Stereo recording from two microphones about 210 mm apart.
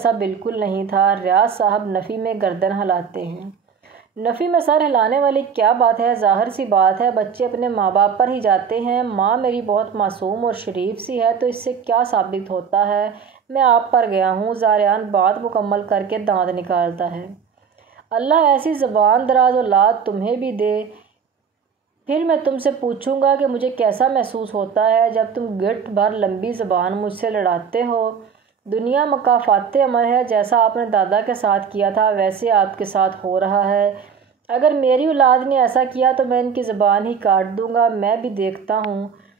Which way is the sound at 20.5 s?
45° right (ahead or behind).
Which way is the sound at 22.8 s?
45° right (ahead or behind).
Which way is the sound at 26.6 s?
45° right (ahead or behind).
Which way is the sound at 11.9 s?
50° right (ahead or behind).